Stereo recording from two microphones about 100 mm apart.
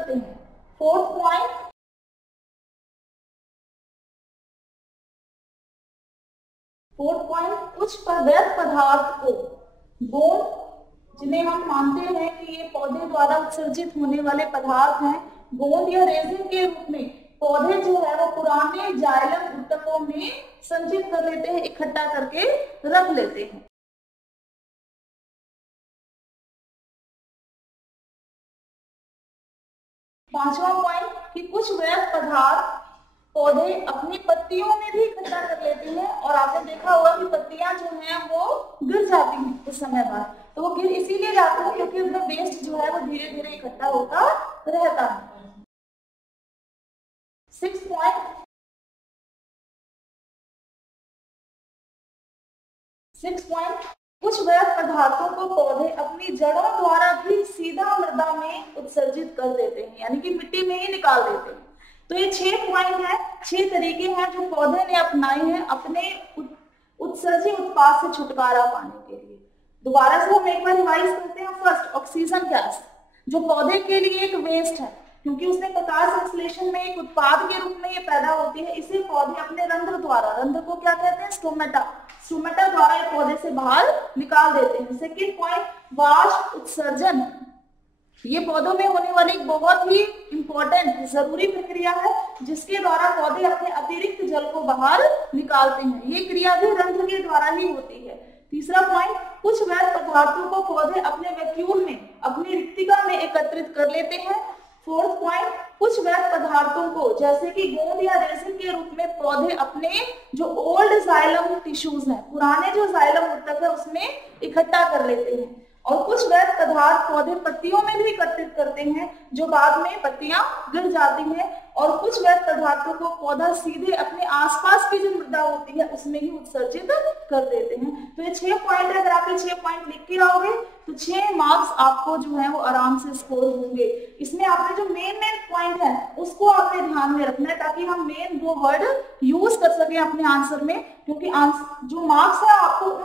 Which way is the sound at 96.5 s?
Centre (ahead or behind).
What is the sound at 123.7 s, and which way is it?
A woman's voice, 15° left (ahead or behind).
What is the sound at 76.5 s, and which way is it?
A woman's voice, 15° left (ahead or behind).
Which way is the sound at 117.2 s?
15° left (ahead or behind).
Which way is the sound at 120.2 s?
15° left (ahead or behind).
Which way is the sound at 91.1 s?
5° left (ahead or behind).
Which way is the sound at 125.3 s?
Centre (ahead or behind).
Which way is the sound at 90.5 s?
20° left (ahead or behind).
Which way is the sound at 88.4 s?
10° left (ahead or behind).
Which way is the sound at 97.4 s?
20° left (ahead or behind).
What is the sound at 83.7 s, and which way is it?
A woman's voice, 20° left (ahead or behind).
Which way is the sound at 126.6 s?
15° left (ahead or behind).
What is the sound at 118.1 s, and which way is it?
A woman's voice, 5° left (ahead or behind).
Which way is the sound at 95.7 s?
20° left (ahead or behind).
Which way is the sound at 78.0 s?
Centre (ahead or behind).